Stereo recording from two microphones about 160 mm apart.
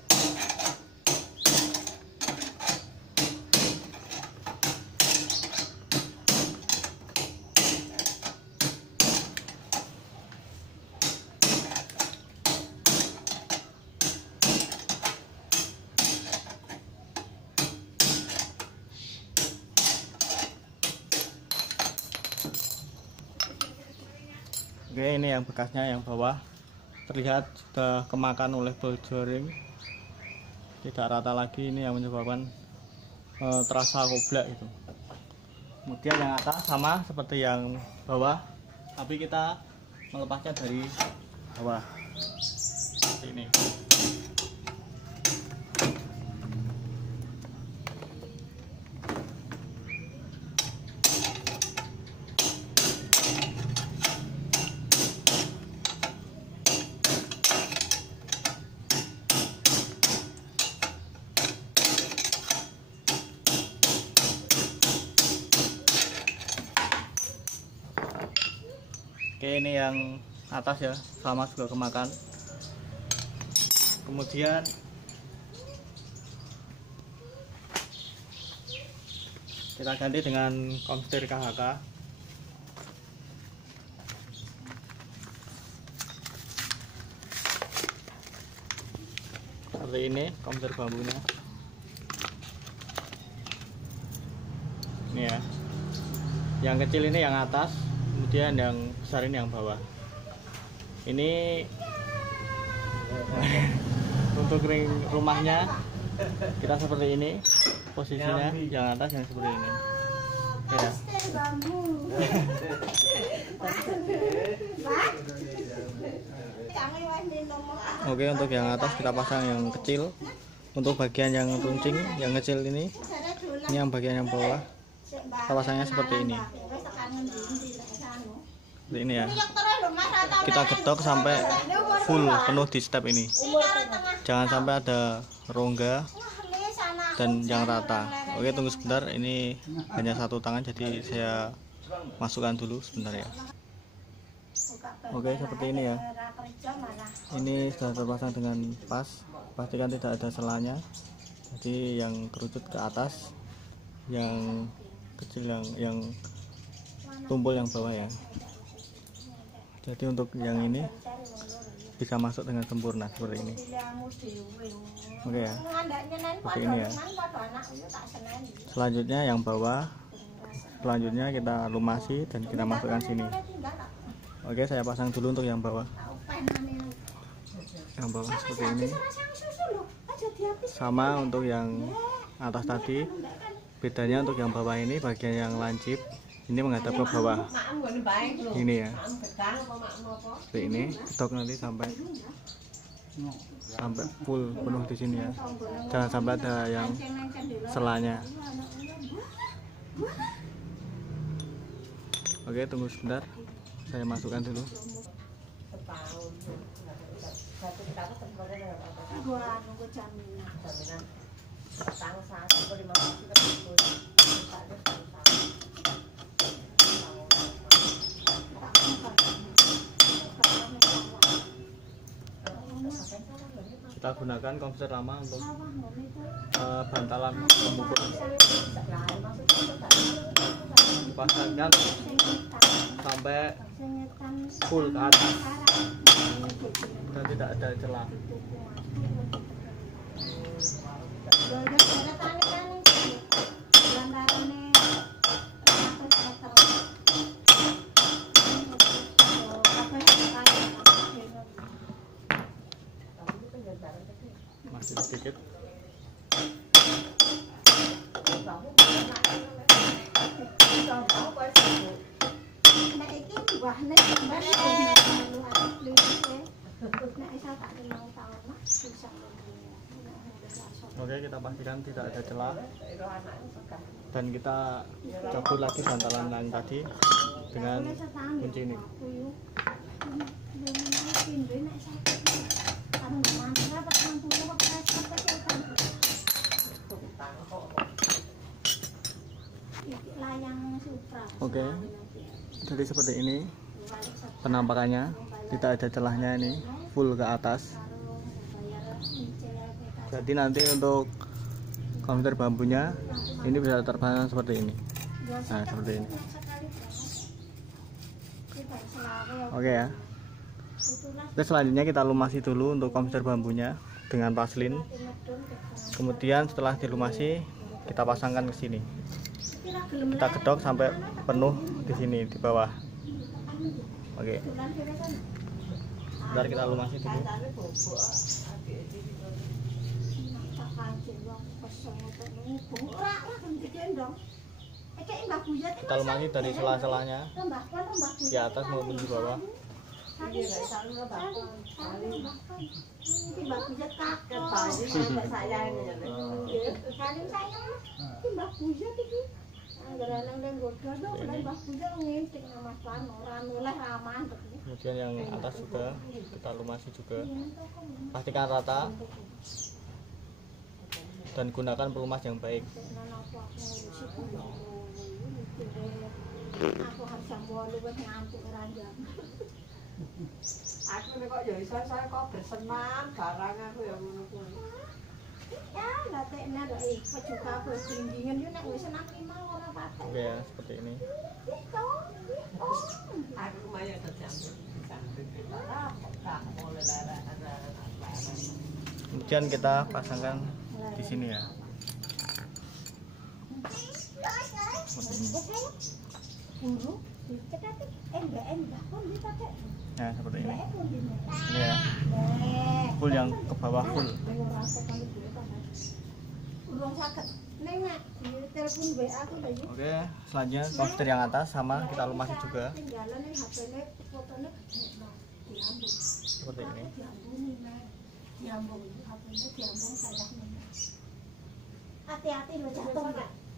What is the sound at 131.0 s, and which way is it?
Speech, 5° left (ahead or behind).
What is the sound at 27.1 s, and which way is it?
Speech, 35° right (ahead or behind).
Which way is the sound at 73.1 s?
5° left (ahead or behind).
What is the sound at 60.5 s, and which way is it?
Mechanisms, centre (ahead or behind).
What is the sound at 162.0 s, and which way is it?
Speech, 10° left (ahead or behind).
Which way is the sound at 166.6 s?
25° left (ahead or behind).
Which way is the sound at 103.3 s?
45° right (ahead or behind).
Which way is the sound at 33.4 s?
35° right (ahead or behind).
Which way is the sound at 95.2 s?
35° right (ahead or behind).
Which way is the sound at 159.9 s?
25° left (ahead or behind).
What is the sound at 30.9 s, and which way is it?
Speech, 30° right (ahead or behind).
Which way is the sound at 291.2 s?
30° right (ahead or behind).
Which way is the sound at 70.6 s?
10° right (ahead or behind).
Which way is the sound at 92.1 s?
5° left (ahead or behind).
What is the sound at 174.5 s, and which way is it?
Speech, 25° left (ahead or behind).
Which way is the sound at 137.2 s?
10° left (ahead or behind).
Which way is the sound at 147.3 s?
25° left (ahead or behind).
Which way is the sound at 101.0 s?
40° right (ahead or behind).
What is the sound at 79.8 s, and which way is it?
Speech, 25° right (ahead or behind).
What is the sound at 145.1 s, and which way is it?
Speech, 25° left (ahead or behind).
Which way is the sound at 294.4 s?
30° right (ahead or behind).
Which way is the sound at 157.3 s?
25° left (ahead or behind).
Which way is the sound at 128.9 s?
15° left (ahead or behind).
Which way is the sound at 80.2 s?
45° right (ahead or behind).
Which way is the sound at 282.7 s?
10° right (ahead or behind).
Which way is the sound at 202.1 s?
Centre (ahead or behind).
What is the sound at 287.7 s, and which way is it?
Cutlery, 40° right (ahead or behind).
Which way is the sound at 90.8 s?
5° left (ahead or behind).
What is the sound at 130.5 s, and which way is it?
Speech, 20° left (ahead or behind).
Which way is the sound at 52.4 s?
Centre (ahead or behind).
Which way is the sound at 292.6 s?
20° right (ahead or behind).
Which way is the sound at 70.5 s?
10° right (ahead or behind).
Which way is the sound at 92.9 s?
Centre (ahead or behind).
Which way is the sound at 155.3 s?
30° left (ahead or behind).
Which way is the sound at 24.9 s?
25° right (ahead or behind).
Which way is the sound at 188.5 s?
5° right (ahead or behind).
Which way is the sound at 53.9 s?
Centre (ahead or behind).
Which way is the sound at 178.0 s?
10° right (ahead or behind).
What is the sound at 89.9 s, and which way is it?
Speech, 30° right (ahead or behind).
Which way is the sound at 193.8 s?
5° right (ahead or behind).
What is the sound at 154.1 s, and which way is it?
Speech, 40° left (ahead or behind).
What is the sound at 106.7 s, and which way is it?
Speech, 35° right (ahead or behind).